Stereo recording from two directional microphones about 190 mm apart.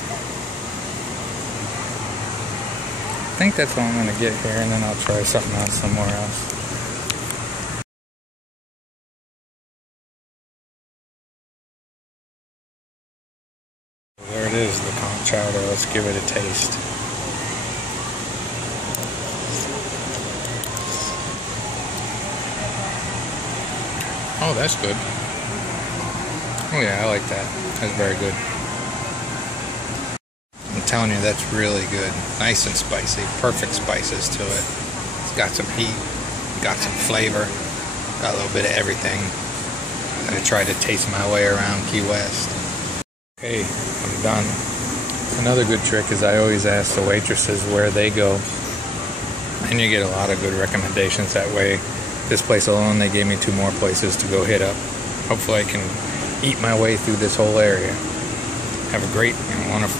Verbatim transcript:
I think that's what I'm going to get here, and then I'll try something else somewhere else. There it is, the conch chowder. Let's give it a taste. Oh, that's good. Oh yeah, I like that. That's very good. I'm telling you, that's really good. Nice and spicy. Perfect spices to it. It's got some heat, got some flavor, got a little bit of everything. I tried to taste my way around Key West. Okay, I'm done. Another good trick is I always ask the waitresses where they go, and you get a lot of good recommendations that way. This place alone, they gave me two more places to go hit up. Hopefully I can eat my way through this whole area. Have a great and wonderful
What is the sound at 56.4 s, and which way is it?
Speech, 10° right (ahead or behind).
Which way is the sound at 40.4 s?
Centre (ahead or behind).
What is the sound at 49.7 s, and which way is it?
Speech, centre (ahead or behind).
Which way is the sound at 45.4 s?
20° right (ahead or behind).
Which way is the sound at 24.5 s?
5° left (ahead or behind).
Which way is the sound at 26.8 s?
Centre (ahead or behind).